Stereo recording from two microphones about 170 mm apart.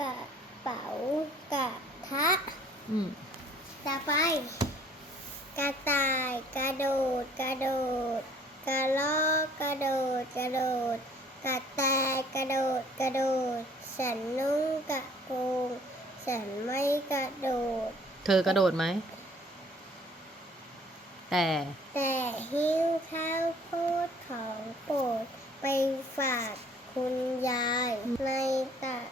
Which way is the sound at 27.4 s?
20° left (ahead or behind).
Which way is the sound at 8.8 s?
15° left (ahead or behind).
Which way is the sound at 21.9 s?
10° left (ahead or behind).